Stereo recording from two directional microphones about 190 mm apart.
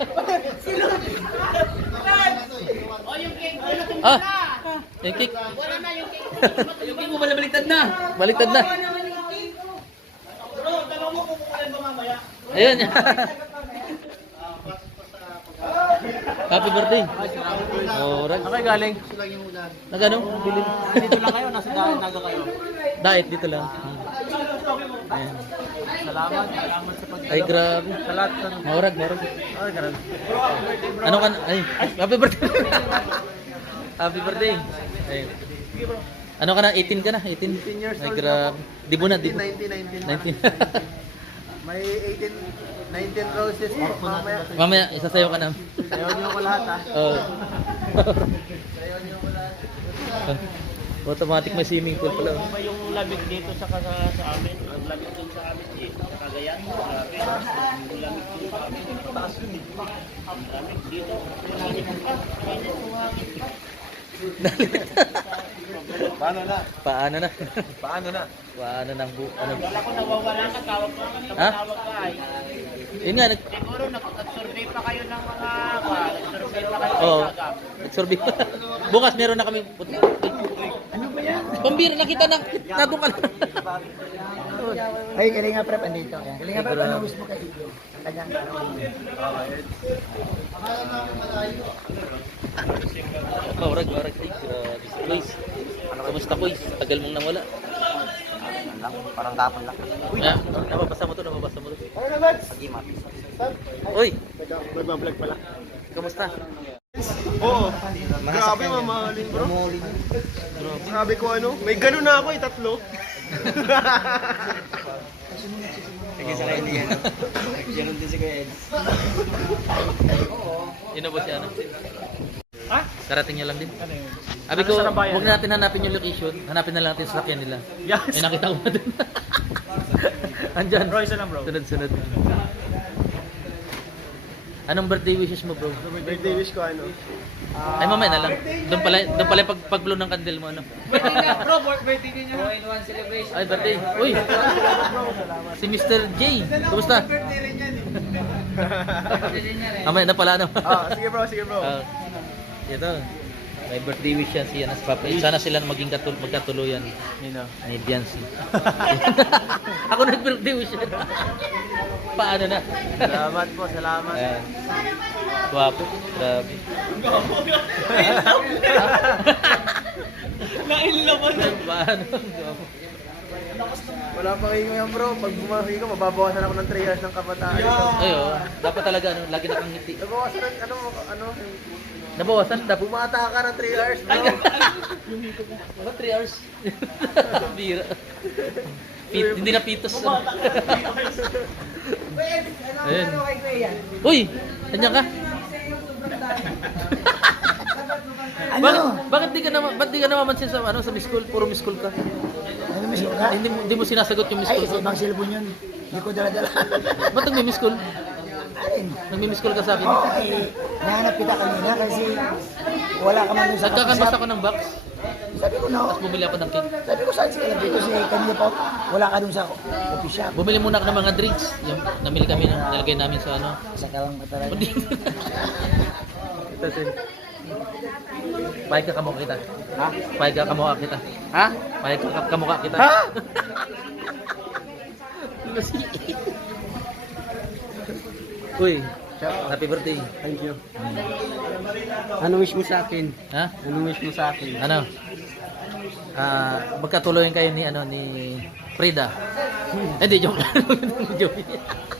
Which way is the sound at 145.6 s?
15° right (ahead or behind).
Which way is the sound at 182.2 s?
10° right (ahead or behind).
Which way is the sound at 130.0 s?
15° right (ahead or behind).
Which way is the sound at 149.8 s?
15° right (ahead or behind).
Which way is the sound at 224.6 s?
30° right (ahead or behind).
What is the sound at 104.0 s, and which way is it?
Speech, 15° right (ahead or behind).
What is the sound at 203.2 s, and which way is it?
A man's voice, 15° right (ahead or behind).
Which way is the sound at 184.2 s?
5° right (ahead or behind).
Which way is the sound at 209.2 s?
20° right (ahead or behind).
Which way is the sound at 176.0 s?
10° right (ahead or behind).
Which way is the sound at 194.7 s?
15° right (ahead or behind).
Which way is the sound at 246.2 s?
15° right (ahead or behind).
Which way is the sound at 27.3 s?
15° right (ahead or behind).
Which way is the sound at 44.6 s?
30° right (ahead or behind).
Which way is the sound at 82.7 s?
15° right (ahead or behind).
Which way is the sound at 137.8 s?
5° right (ahead or behind).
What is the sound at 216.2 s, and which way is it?
Speech, 25° right (ahead or behind).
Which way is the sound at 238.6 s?
15° right (ahead or behind).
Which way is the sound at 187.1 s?
5° right (ahead or behind).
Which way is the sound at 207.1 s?
25° right (ahead or behind).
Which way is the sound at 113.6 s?
10° left (ahead or behind).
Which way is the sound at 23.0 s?
20° right (ahead or behind).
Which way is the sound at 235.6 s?
15° right (ahead or behind).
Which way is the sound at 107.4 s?
5° right (ahead or behind).